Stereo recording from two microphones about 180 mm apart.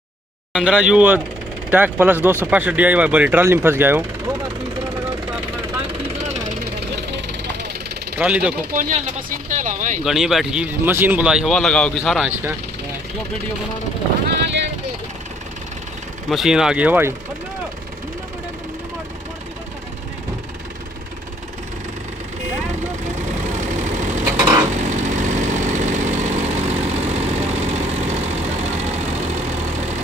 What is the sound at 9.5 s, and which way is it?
Speech, 45° right (ahead or behind).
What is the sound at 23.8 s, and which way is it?
Vehicle, 40° right (ahead or behind).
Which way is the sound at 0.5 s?
5° right (ahead or behind).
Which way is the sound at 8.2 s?
5° right (ahead or behind).